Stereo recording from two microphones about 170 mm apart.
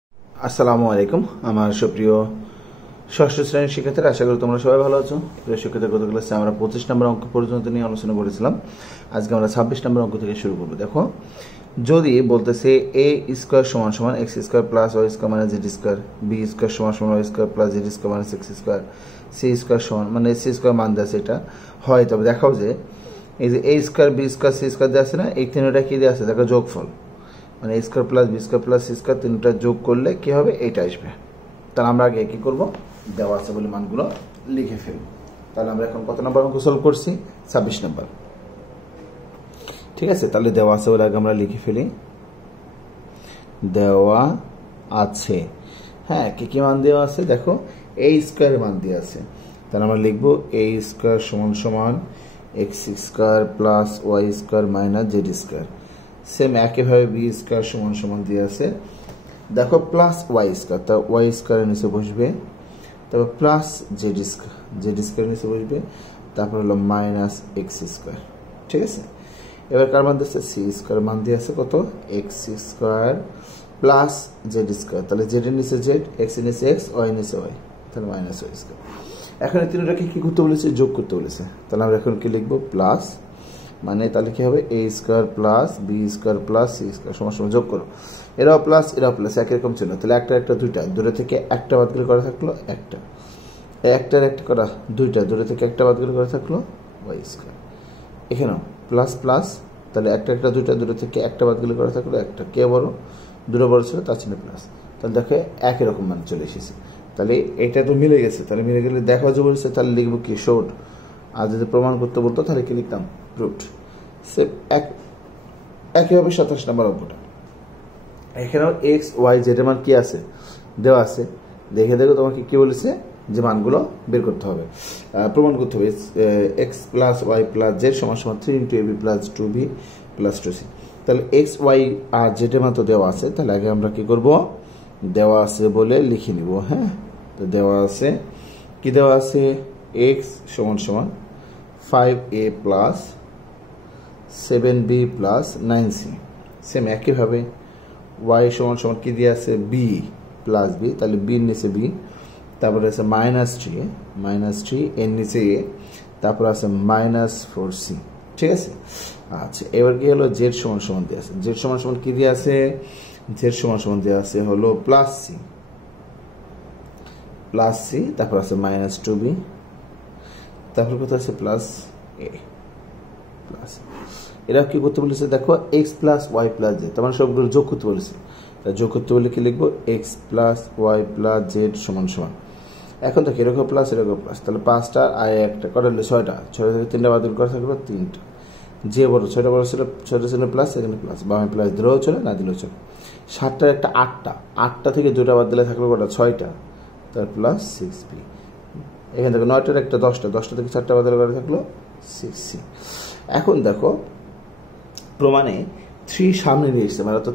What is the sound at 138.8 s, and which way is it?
Speech, 40° left (ahead or behind).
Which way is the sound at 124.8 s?
40° left (ahead or behind).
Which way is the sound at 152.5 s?
45° left (ahead or behind).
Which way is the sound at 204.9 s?
40° left (ahead or behind).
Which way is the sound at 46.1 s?
30° left (ahead or behind).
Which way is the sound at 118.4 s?
15° left (ahead or behind).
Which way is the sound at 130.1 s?
45° left (ahead or behind).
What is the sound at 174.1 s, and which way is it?
Speech, 35° left (ahead or behind).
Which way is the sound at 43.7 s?
40° left (ahead or behind).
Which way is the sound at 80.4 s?
25° left (ahead or behind).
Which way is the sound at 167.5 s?
45° left (ahead or behind).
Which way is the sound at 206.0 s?
50° left (ahead or behind).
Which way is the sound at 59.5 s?
25° left (ahead or behind).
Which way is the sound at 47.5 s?
55° left (ahead or behind).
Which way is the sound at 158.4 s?
40° left (ahead or behind).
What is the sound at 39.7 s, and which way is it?
Speech, 35° left (ahead or behind).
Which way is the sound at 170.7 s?
40° left (ahead or behind).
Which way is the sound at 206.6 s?
25° left (ahead or behind).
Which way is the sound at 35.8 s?
20° left (ahead or behind).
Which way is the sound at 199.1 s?
30° left (ahead or behind).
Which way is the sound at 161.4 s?
25° left (ahead or behind).